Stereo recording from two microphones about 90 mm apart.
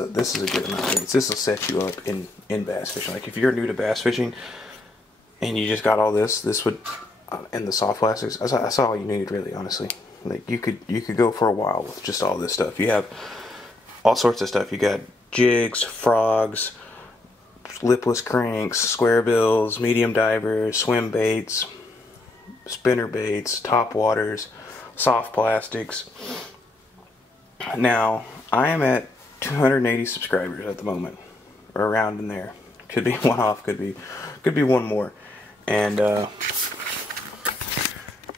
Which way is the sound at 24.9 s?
20° left (ahead or behind).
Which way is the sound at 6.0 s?
30° left (ahead or behind).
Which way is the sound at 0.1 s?
Centre (ahead or behind).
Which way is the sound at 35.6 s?
10° left (ahead or behind).